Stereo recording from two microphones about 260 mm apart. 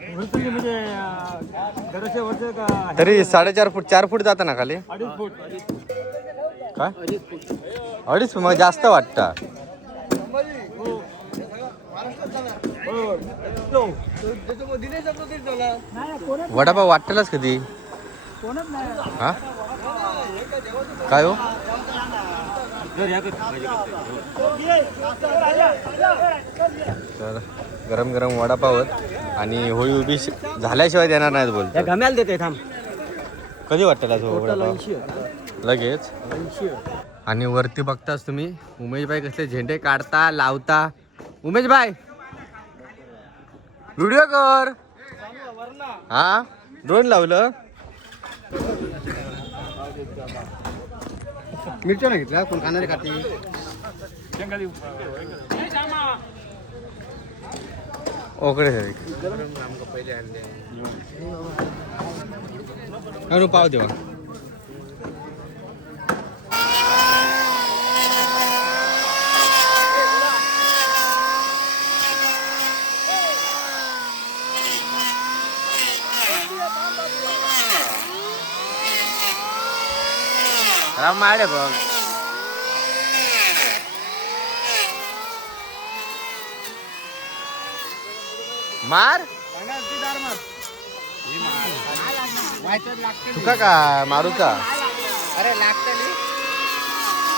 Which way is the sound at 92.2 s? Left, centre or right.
Left.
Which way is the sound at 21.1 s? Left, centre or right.
Centre.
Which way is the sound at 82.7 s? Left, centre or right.
Right.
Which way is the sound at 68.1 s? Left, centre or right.
Centre.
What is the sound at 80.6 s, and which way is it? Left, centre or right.
Tools, centre.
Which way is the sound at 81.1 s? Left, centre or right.
Centre.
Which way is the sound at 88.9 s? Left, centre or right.
Centre.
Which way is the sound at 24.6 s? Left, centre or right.
Right.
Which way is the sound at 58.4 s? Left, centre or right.
Centre.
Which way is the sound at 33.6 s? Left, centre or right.
Right.